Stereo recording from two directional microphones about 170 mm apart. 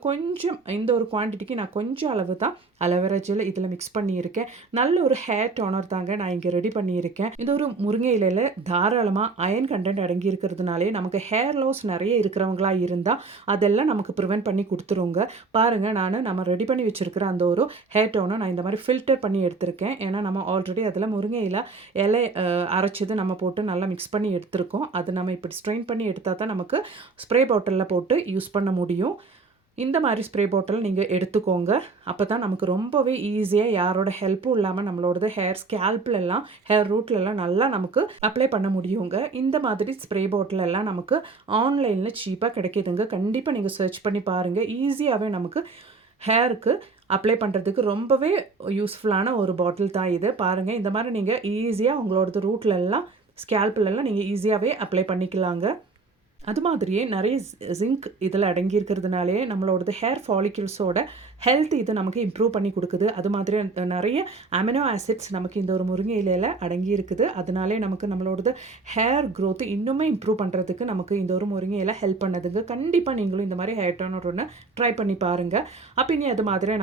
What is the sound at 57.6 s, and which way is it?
Speech, 40° right (ahead or behind).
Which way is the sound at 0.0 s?
40° right (ahead or behind).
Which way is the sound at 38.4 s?
35° right (ahead or behind).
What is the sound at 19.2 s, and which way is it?
Speech, 35° right (ahead or behind).